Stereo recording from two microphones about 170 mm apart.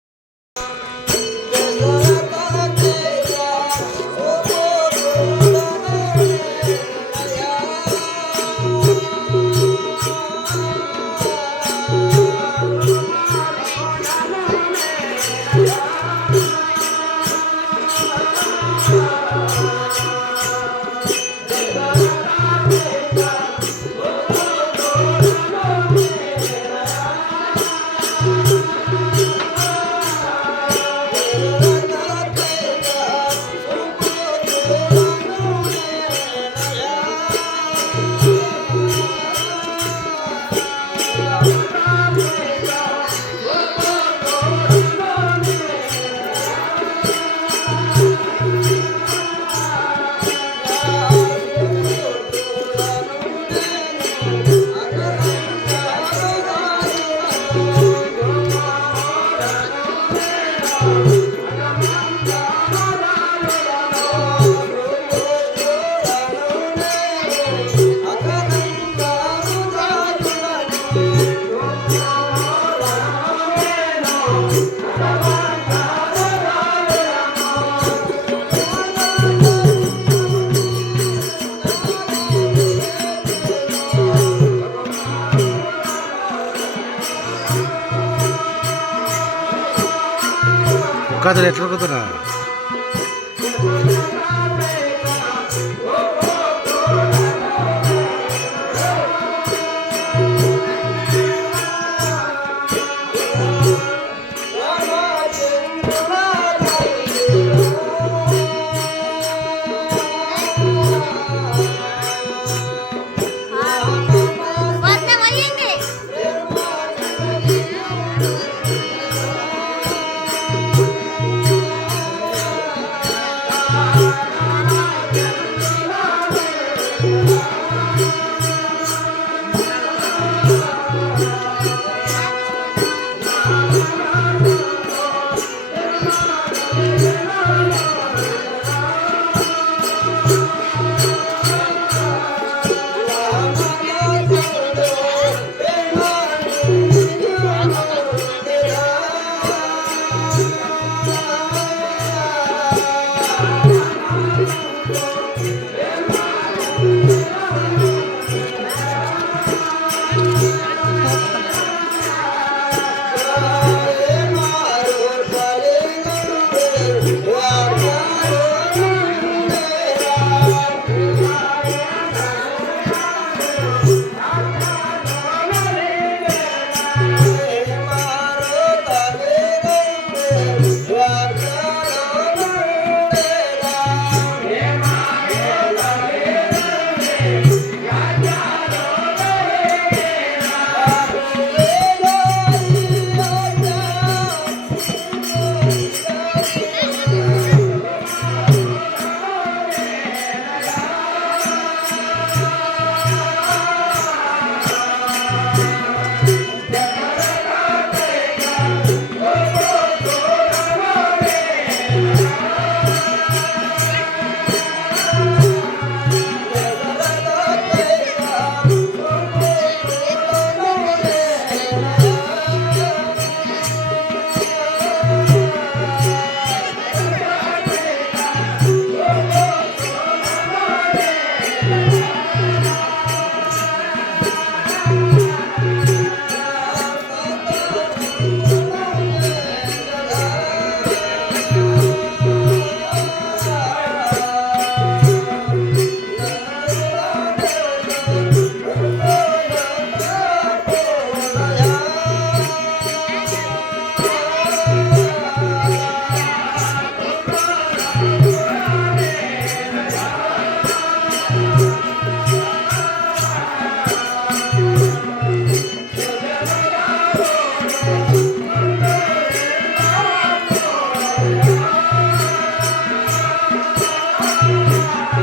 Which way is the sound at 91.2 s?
20° right (ahead or behind).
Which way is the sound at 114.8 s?
30° right (ahead or behind).